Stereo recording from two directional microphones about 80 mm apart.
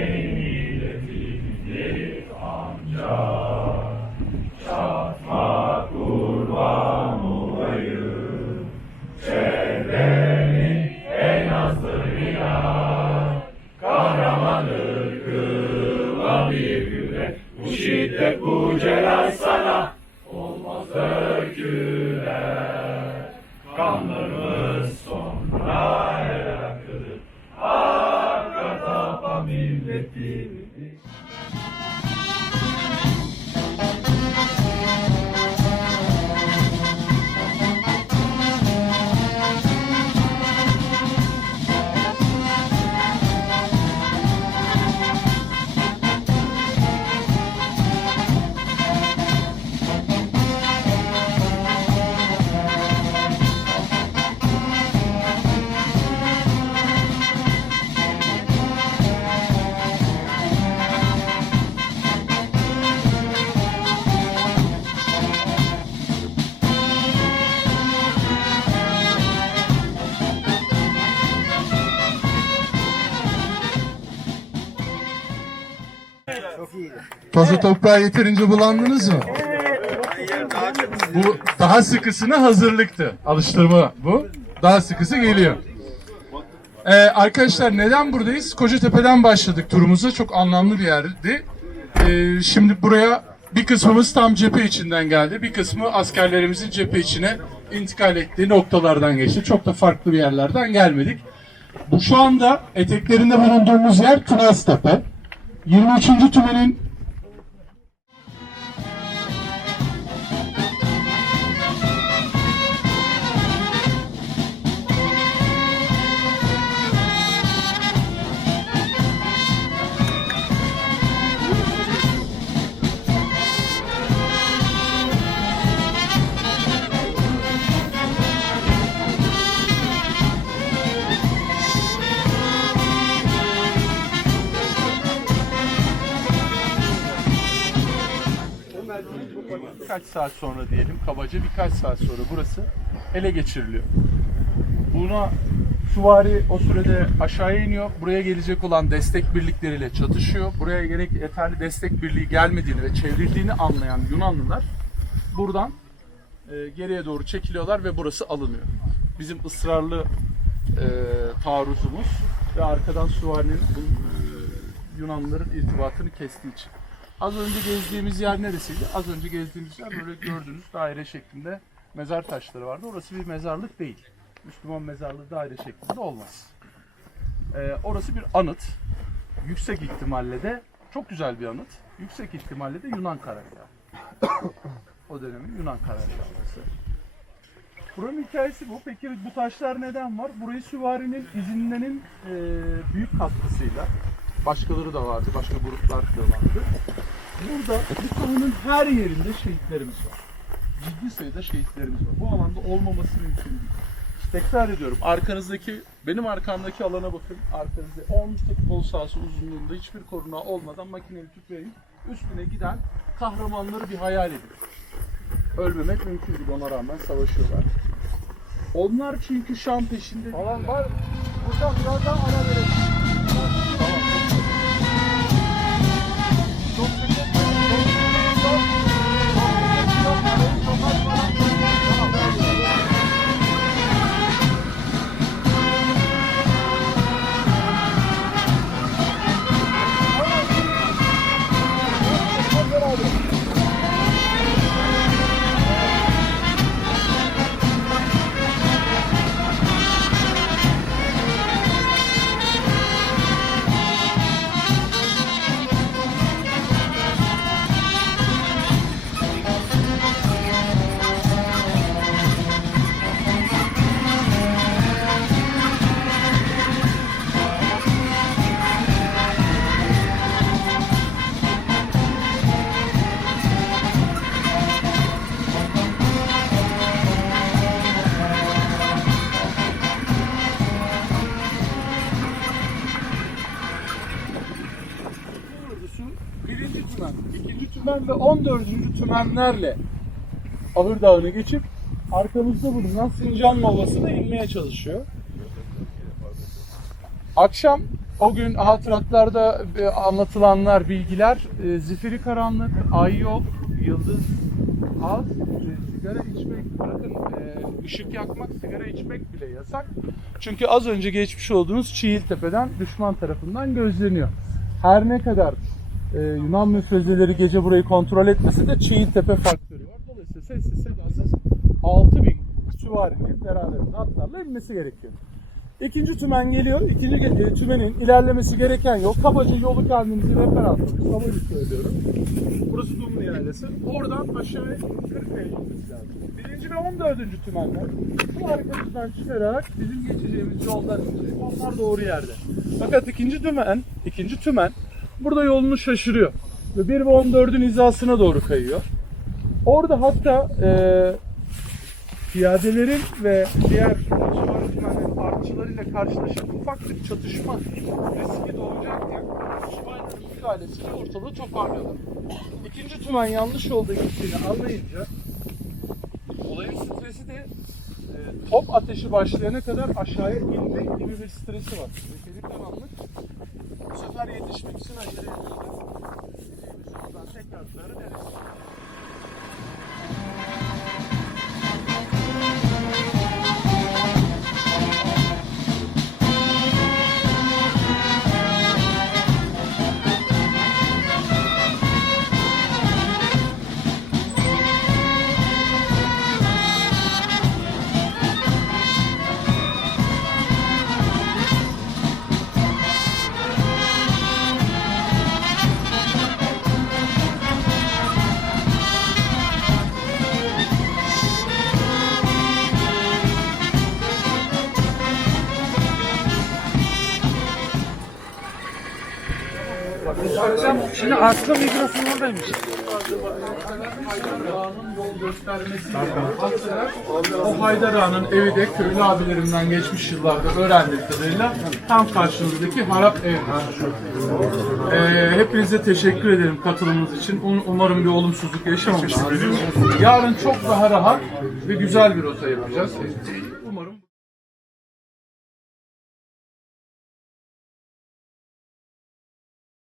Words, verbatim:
Bu şiddet, bu celal sana olmaz öyküler. Kanlarımız sonra el akıdır. Hakka tapa milletimiz. Tozu toprağı yeterince bulandınız mı? Bu daha sıkısına hazırlıktı. Alıştırma bu. Daha sıkısı geliyor. Ee, arkadaşlar neden buradayız? Kocatepe'den başladık turumuza. Çok anlamlı bir yerdi. Ee, şimdi buraya bir kısmımız tam cephe içinden geldi. Bir kısmı askerlerimizin cephe içine intikal ettiği noktalardan geçti. Çok da farklı bir yerlerden gelmedik. Bu şu anda eteklerinde bulunduğumuz yer Tünaztepe. yirmi üçüncü tümenin birkaç saat sonra diyelim, kabaca birkaç saat sonra burası ele geçiriliyor. Buna süvari o sürede aşağıya iniyor, buraya gelecek olan destek birlikleriyle çatışıyor. Buraya gerek yeterli destek birliği gelmediğini ve çevrildiğini anlayan Yunanlılar buradan e, geriye doğru çekiliyorlar ve burası alınıyor. Bizim ısrarlı e, taarruzumuz ve arkadan süvarinin e, Yunanlıların irtibatını kestiği için. Az önce gezdiğimiz yer neresiydi? Az önce gezdiğimiz yer böyle gördüğünüz daire şeklinde mezar taşları vardı. Orası bir mezarlık değil. Müslüman mezarlığı daire şeklinde olmaz. Ee, orası bir anıt. Yüksek ihtimalle de, çok güzel bir anıt. Yüksek ihtimalle de Yunan karargahı. O dönemin Yunan karargahı. Buranın hikayesi bu. Peki bu taşlar neden var? Burayı süvarinin izinlerinin e, büyük katkısıyla, başkaları da vardı, başka gruplar da vardı. Burada bu sahanın her yerinde şehitlerimiz var. Ciddi sayıda şehitlerimiz var. Bu alanda olmaması mümkün değil. Tekrar ediyorum, arkanızdaki, benim arkamdaki alana bakın. Arkanızda on futbol sahası uzunluğunda hiçbir koruna olmadan makineli tüfeğin üstüne giden kahramanları bir hayal edin. Ölmemek mümkün değil, ona rağmen savaşıyorlar. Onlar çünkü şan peşinde. Falan var. Buradan biraz daha ara verelim. Tamam. Çok sıkıntı. Çok sıkıntı. Birinci tümen, ikinci tümen ve on dördüncü tümenlerle Ahır Dağı'nı geçip arkamızda bulunan Sincan Ovası'na inmeye çalışıyor. Akşam o gün hatıratlarda anlatılanlar, bilgiler zifiri karanlık, ay yok, yıldız az, sigara içmek, bırakın ışık yakmak, sigara içmek bile yasak. Çünkü az önce geçmiş olduğunuz Çiğiltepe'den düşman tarafından gözleniyor. Her ne kadar Ee, Yunan müfrezeleri gece burayı kontrol etmese de Çiğiltepe faktörü var. Dolayısıyla sessiz sedasız altı bin süvarinin beraberinde atlarla inmesi gerekiyor. İkinci tümen geliyor. İkinci e, tümenin ilerlemesi gereken yol. Kabaca yolu kendimizi referans alıyoruz. Kabaca söylüyorum. Burası Dumlu Yaylası. Oradan aşağı Kırkaya gitmesi lazım. Birinci ve on dördüncü tümenler bu arkamızdan çıkarak bizim geçeceğimiz yoldan çıkacak. Onlar doğru yerde. Fakat ikinci tümen, ikinci tümen burada yolunu şaşırıyor ve bir ve on dördün hizasına doğru kayıyor. Orada hatta e, piyadelerin ve diğer şivarcıların artçılarıyla karşılaşıp ufak bir çatışma riski doğacakken şivarcıların müdahalesiyle ortalığı toparlıyorlar. İkinci tümen yanlış yolda gittiğini anlayınca olayın stresi de e, top ateşi başlayana kadar aşağıya inmek gibi bir stresi var. Zifiri karanlık. Bu sefer yetişmek için acele ediyorlar. Tekrar sarı deriz. Akşam, şimdi Aslı Migros'un oradaymış. Dağı'nın yol göstermesiyle o Haydar Ağa'nın evi de köylü abilerimden geçmiş yıllarda öğrendiğim kadarıyla tam karşımızdaki harap ev. Ee, hepinize teşekkür ederim katılımınız için. Umarım bir olumsuzluk yaşamamışsınız. Yarın çok daha rahat ve güzel bir rota yapacağız. Umarım.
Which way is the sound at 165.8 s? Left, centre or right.
Centre.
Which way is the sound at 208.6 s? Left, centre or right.
Centre.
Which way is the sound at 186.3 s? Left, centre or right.
Right.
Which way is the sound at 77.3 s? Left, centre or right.
Centre.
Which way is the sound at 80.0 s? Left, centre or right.
Centre.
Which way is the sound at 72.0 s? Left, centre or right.
Left.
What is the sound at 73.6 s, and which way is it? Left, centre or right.
Music, left.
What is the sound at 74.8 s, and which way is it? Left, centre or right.
Music, left.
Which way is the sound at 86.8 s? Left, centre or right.
Centre.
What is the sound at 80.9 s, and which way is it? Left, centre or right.
A man's voice, centre.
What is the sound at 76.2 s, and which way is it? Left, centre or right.
Music, centre.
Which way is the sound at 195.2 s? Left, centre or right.
Centre.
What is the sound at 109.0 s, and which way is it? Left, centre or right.
Music, left.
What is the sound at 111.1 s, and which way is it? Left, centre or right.
Music, left.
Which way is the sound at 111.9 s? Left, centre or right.
Left.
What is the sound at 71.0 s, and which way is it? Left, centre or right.
Music, left.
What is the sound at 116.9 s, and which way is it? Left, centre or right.
Music, left.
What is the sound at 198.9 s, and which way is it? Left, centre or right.
Speech, centre.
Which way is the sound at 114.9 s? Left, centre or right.
Left.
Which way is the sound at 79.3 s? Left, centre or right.
Right.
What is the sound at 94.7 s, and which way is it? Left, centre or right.
A man's voice, centre.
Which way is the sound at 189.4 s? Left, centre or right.
Centre.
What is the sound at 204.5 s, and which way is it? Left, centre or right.
Speech, centre.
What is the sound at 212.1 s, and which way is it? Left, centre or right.
Speech, centre.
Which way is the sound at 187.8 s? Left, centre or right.
Centre.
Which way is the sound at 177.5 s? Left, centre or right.
Centre.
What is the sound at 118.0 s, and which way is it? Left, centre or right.
Music, left.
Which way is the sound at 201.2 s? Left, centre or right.
Centre.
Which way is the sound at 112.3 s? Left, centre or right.
Left.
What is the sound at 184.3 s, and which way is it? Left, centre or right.
Speech, centre.